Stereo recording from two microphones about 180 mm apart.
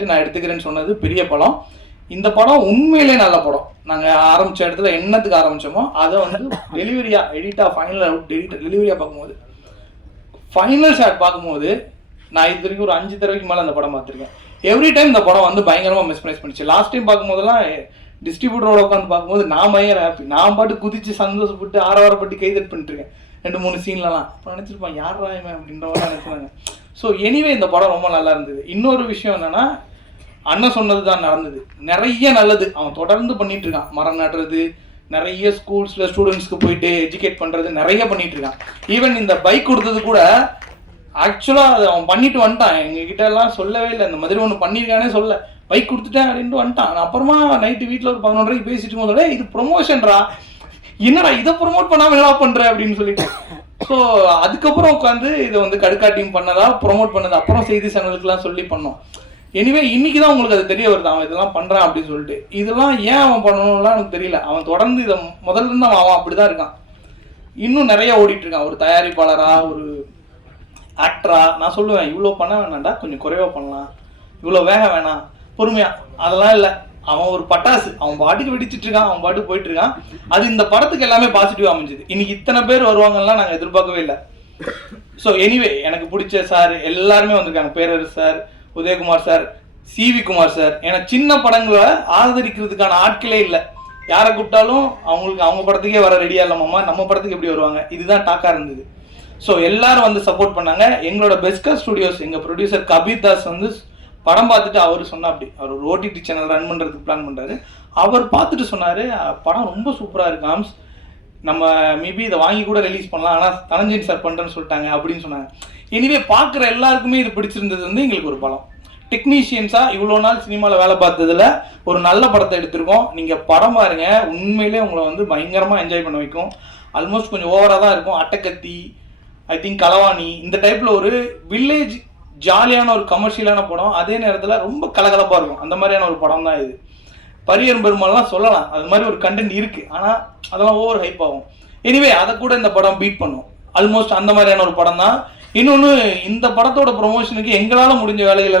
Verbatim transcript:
நான் எடுத்துக்கிறேன்னு சொன்னது பெரிய படம். இந்த படம் உண்மையிலே நல்ல படம். நாங்கள் ஆரம்பித்த இடத்துல என்னத்துக்கு ஆரம்பித்தோமோ அதை வந்து டெலிவரியாக எடிட்டாக ஃபைனல் அவுட் எடிட் டெலிவரியாக பார்க்கும்போது ஃபைனல் ஷாட் பார்க்கும்போது நான் இது வரைக்கும் ஒரு அஞ்சு தடவைக்கு மேலே அந்த படம் பார்த்துருக்கேன். எவ்ரி டைம் இந்த படம் வந்து பயங்கரமாக மிஸ்பிரைஸ் பண்ணிச்சு. லாஸ்ட் டைம் பார்க்கும்போதெல்லாம் டிஸ்ட்ரிபியூட்டரோட உட்காந்து பார்க்கும்போது நான் பயங்கர ஹாப்பி. நான் பாட்டு குதிச்சு சந்தோஷப்பட்டு ஆரவாரப்பட்டு கைதட் பண்ணிட்டுருக்கேன் ரெண்டு மூணு சீன்லலாம். இப்போ நினச்சிருப்பான் யார் ராயமே அப்படின்றவங்க நினச்சிருவாங்க. ஸோ எனிவே இந்த படம் ரொம்ப நல்லா இருந்தது. இன்னொரு விஷயம் என்னென்னா அண்ணன் சொன்னது தான் நடந்தது. நிறைய நல்லது அவன் தொடர்ந்து பண்ணிட்டு இருக்கான். மரம் நடுறது, நிறைய ஸ்கூல்ஸில் ஸ்டூடெண்ட்ஸ்க்கு போயிட்டு எஜுகேட் பண்ணுறது நிறைய பண்ணிட்டு இருக்கான். ஈவன் இந்த பைக் கொடுத்தது கூட ஆக்சுவலாக அது அவன் பண்ணிட்டு வந்துட்டான். எங்ககிட்ட எல்லாம் சொல்லவே இல்லை இந்த மாதிரி ஒன்று பண்ணியிருக்கானே சொல்ல, பைக் கொடுத்துட்டேன் அப்படின்ட்டு வந்துட்டான். நான் அப்புறமா நைட்டு வீட்டில் ஒரு பதினொன்றரைக்கு பேசிட்டு போதோட இது ப்ரொமோஷன்ரா, என்னடா இதை ப்ரொமோட் பண்ணாமல் என்ன பண்ணுற அப்படின்னு சொல்லிட்டு. ஸோ அதுக்கப்புறம் உட்காந்து இதை வந்து கடுக்காட்டியும் பண்ணதா ப்ரொமோட் பண்ணது அப்புறம் செய்தி சேனலுக்குலாம் சொல்லி பண்ணோம். எனிவே இன்னைக்கு தான் உங்களுக்கு அது தெரிய வருது அவன் இதெல்லாம் பண்ணுறான் அப்படின்னு சொல்லிட்டு. இதெல்லாம் ஏன் அவன் பண்ணணும்லாம் எனக்கு தெரியல. அவன் தொடர்ந்து இதை முதல்ல இருந்து அவன் அவன் அப்படி தான் இருக்கான். இன்னும் நிறைய ஓடிட்டு இருக்கான். ஒரு தயாரிப்பாளராக, ஒரு ஆக்டரா. நான் சொல்லுவேன் இவ்வளோ பண்ண வேணாண்டா, கொஞ்சம் குறைவாக பண்ணலாம், இவ்வளோ வேக வேணாம், பொறுமையாக. அதெல்லாம் இல்லை. அவன் ஒரு பட்டாசு, அவன் பாட்டுக்கு வெடிச்சிட்டு இருக்கான், அவன் பாட்டுக்கு போயிட்டு இருக்கான். அது இந்த படத்துக்கு எல்லாமே பாசிட்டிவ் அமைஞ்சுது. இன்னைக்கு இத்தனை பேர் வருவாங்கலாம் நாங்கள் எதிர்பார்க்கவே இல்லை. ஸோ எனிவே எனக்கு பிடிச்ச சார் எல்லாருமே வந்திருக்காங்க. பேரரசு sir, Udhayakumar sir, C V Kumar sir. ஏன்னா சின்ன படங்களை ஆதரிக்கிறதுக்கான ஆட்களே இல்லை. யாரை கூப்பிட்டாலும் அவங்களுக்கு அவங்க படத்துக்கே வர ரெடியா இல்லாமம்மா நம்ம படத்துக்கு எப்படி வருவாங்க, இதுதான் டாக்கா இருந்தது. ஸோ எல்லாரும் வந்து சப்போர்ட் பண்ணாங்க. எங்களோட பெஸ்கர் ஸ்டுடியோஸ் எங்கள் ப்ரொடியூசர் கபீர் தாஸ் வந்து படம் பார்த்துட்டு அவர் சொன்னா, அப்படி அவர் ஒரு ஓடிடி சேனல் ரன் பண்ணுறதுக்கு பிளான் பண்ணுறாரு. அவர் பார்த்துட்டு சொன்னார் படம் ரொம்ப சூப்பராக இருக்கு ஆம்ஸ், நம்ம மேபி இதை வாங்கி கூட ரிலீஸ் பண்ணலாம், ஆனால் தனஞ்சயன் சார் பண்ணுறேன்னு சொல்லிட்டாங்க அப்படின்னு சொன்னாங்க. எனிவே பார்க்குற எல்லாருக்குமே இது பிடிச்சிருந்தது வந்து எங்களுக்கு ஒரு படம். டெக்னீஷியன்ஸாக இவ்வளோ நாள் சினிமாவில் வேலை பார்த்ததில் ஒரு நல்ல படத்தை எடுத்திருக்கோம். நீங்கள் படம் பாருங்க, உண்மையிலே உங்களை வந்து பயங்கரமாக என்ஜாய் பண்ண வைக்கும். ஆல்மோஸ்ட் கொஞ்சம் ஓவராக தான் இருக்கும். அட்டக்கத்தி, ஐ திங்க் கலவாணி, இந்த டைப்பில் ஒரு வில்லேஜ் ஜாலியான ஒரு கமர்ஷியலான படம், அதே நேரத்தில் ரொம்ப கலகலப்பாக இருக்கும். அந்த மாதிரியான ஒரு படம் தான் இது. பரியன் பெருமாள்லாம் சொல்லலாம், அது மாதிரி ஒரு கண்டென்ட் இருக்குது, ஆனால் அதெல்லாம் ஓவர் ஹைப் ஆகும். எனிவே அதை கூட இந்த படம் பீட் பண்ணும். ஆல்மோஸ்ட் அந்த மாதிரியான ஒரு படம் தான். இன்னொன்று, இந்த படத்தோட ப்ரொமோஷனுக்கு எங்களால் முடிஞ்ச வேலைகள்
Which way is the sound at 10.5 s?
30° right (ahead or behind).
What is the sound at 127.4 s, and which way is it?
A man's voice, 30° right (ahead or behind).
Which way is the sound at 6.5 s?
15° right (ahead or behind).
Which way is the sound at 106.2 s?
30° right (ahead or behind).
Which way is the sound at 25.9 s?
15° right (ahead or behind).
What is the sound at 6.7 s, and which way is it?
Speech, 30° right (ahead or behind).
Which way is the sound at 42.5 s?
30° right (ahead or behind).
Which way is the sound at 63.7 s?
30° right (ahead or behind).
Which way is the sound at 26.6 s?
30° right (ahead or behind).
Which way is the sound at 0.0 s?
30° right (ahead or behind).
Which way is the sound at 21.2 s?
30° right (ahead or behind).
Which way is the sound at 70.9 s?
35° right (ahead or behind).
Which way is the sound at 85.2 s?
30° right (ahead or behind).